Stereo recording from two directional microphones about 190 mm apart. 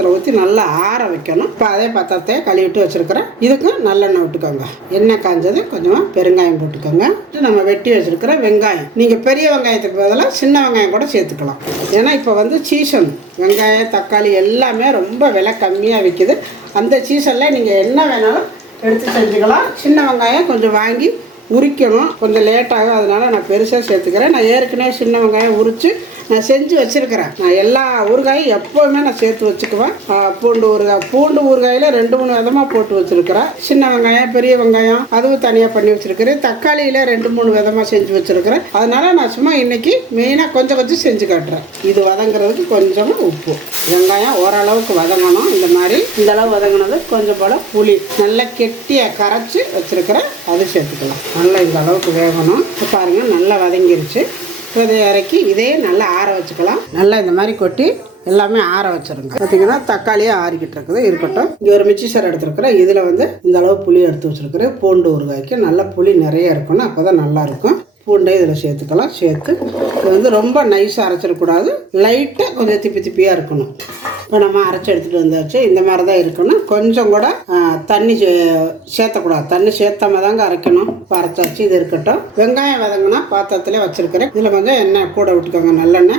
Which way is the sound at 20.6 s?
45° right (ahead or behind).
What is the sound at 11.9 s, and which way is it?
Speech, 40° right (ahead or behind).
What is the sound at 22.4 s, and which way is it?
Speech, 35° right (ahead or behind).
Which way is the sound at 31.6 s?
35° right (ahead or behind).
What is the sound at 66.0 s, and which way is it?
Speech, 50° right (ahead or behind).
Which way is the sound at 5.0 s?
40° right (ahead or behind).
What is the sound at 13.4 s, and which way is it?
Speech, 50° right (ahead or behind).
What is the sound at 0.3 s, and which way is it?
Speech, 45° right (ahead or behind).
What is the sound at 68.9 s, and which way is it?
Speech, 30° right (ahead or behind).